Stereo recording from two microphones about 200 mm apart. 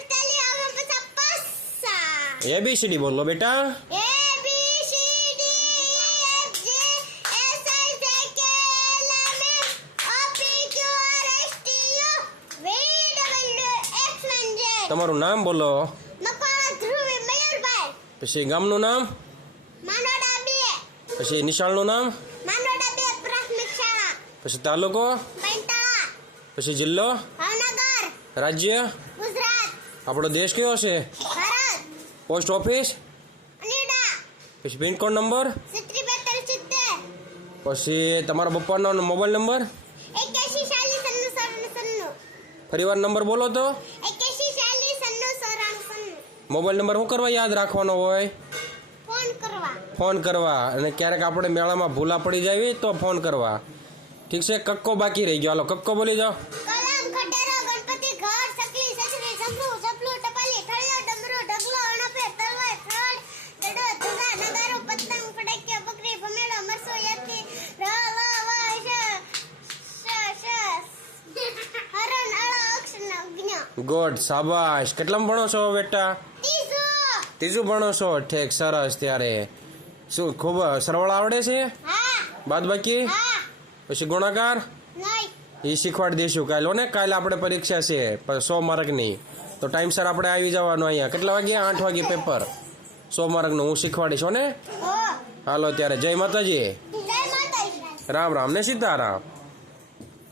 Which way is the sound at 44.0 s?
10° right (ahead or behind).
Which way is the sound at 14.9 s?
25° right (ahead or behind).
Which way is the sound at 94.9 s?
10° right (ahead or behind).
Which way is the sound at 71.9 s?
10° right (ahead or behind).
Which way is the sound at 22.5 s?
10° right (ahead or behind).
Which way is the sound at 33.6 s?
10° right (ahead or behind).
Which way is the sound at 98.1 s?
10° right (ahead or behind).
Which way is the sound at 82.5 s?
20° right (ahead or behind).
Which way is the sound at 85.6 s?
20° right (ahead or behind).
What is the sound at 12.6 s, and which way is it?
Children playing, 10° right (ahead or behind).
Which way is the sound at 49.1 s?
5° right (ahead or behind).